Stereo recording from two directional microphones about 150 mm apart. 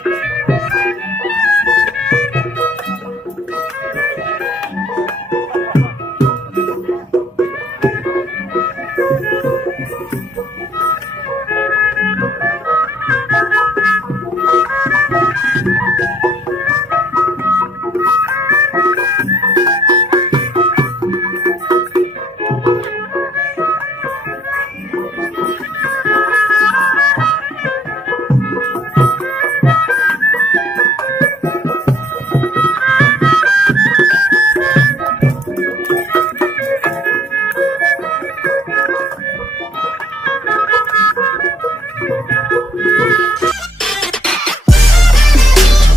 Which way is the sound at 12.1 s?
15° right (ahead or behind).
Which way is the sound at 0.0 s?
5° right (ahead or behind).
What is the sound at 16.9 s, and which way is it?
Music, 15° right (ahead or behind).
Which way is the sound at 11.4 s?
5° left (ahead or behind).